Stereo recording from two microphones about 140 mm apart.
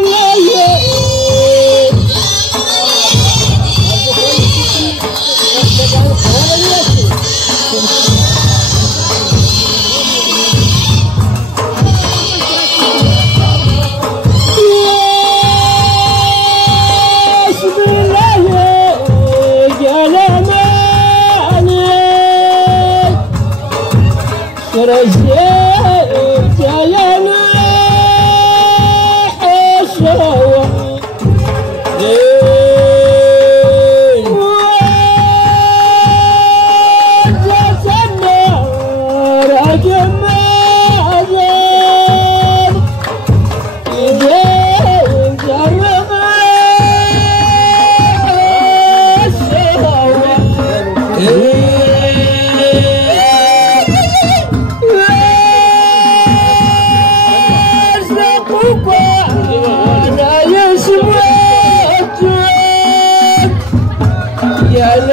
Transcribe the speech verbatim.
رجعت يا نحشوة ليل وجت النار أجمعين يدين جرب السهوة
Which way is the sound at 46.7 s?
90° left.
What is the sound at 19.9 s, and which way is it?
Music, 50° left (ahead or behind).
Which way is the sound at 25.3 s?
45° left (ahead or behind).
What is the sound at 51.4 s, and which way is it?
Music, 90° left.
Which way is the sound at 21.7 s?
50° left (ahead or behind).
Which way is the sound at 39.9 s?
50° left (ahead or behind).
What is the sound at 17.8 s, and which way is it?
Music, 40° left (ahead or behind).